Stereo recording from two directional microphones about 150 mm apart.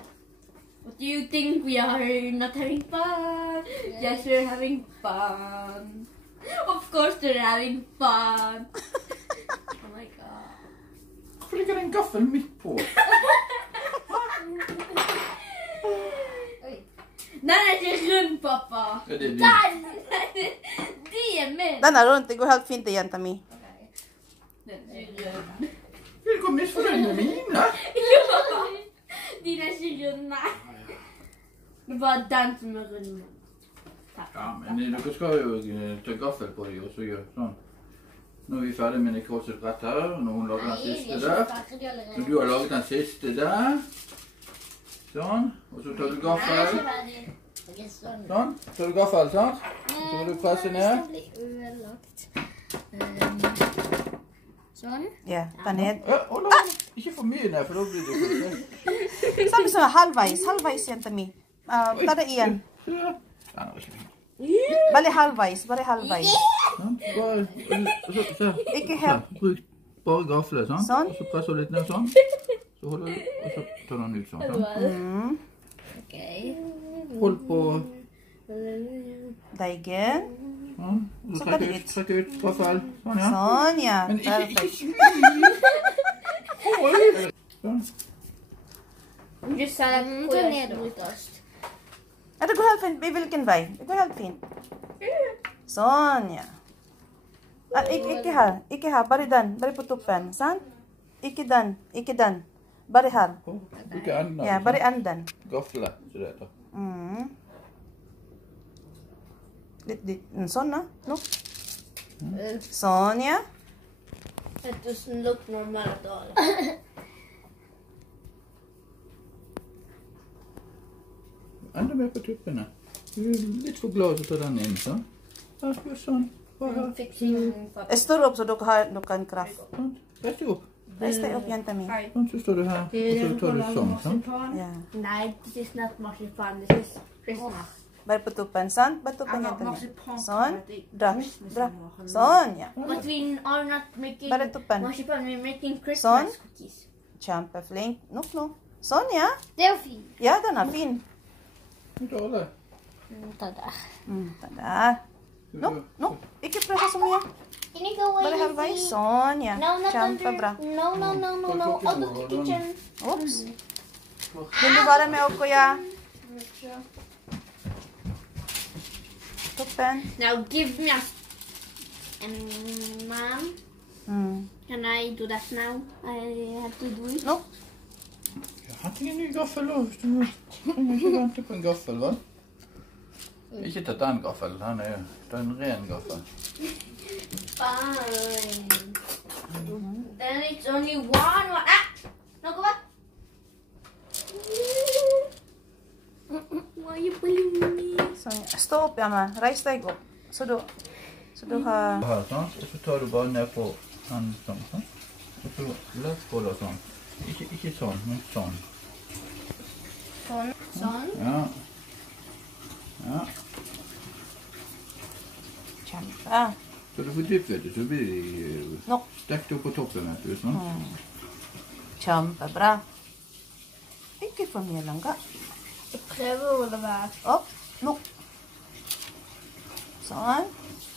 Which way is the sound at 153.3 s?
20° left (ahead or behind).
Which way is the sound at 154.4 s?
Centre (ahead or behind).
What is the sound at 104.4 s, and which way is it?
A woman's voice, 5° left (ahead or behind).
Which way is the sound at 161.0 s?
35° right (ahead or behind).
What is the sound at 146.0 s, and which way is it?
Speech, 10° left (ahead or behind).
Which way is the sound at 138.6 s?
15° left (ahead or behind).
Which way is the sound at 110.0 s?
Centre (ahead or behind).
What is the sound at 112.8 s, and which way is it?
A woman's voice, 5° left (ahead or behind).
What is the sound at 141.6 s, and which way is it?
Speech, 15° left (ahead or behind).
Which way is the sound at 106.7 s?
Centre (ahead or behind).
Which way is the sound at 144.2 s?
10° left (ahead or behind).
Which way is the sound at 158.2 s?
Centre (ahead or behind).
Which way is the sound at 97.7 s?
5° left (ahead or behind).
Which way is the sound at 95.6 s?
5° left (ahead or behind).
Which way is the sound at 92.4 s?
Centre (ahead or behind).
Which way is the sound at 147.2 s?
10° left (ahead or behind).